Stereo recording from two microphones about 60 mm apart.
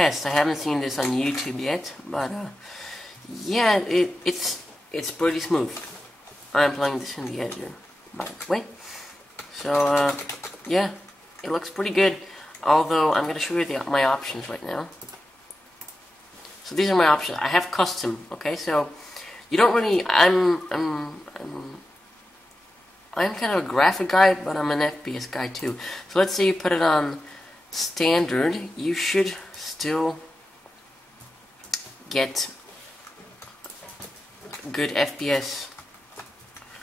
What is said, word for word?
Yes, I haven't seen this on YouTube yet, but uh, yeah, it, it's it's pretty smooth. I'm playing this in the editor, by the way. So uh, yeah, it looks pretty good. Although I'm gonna show you the, my options right now. So these are my options. I have custom. Okay, so you don't really. I'm I'm I'm I'm kind of a graphic guy, but I'm an F P S guy too. So let's say you put it on standard, you should still get good F P S.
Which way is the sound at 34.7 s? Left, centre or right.
Centre.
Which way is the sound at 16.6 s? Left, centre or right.
Centre.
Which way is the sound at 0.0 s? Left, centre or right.
Centre.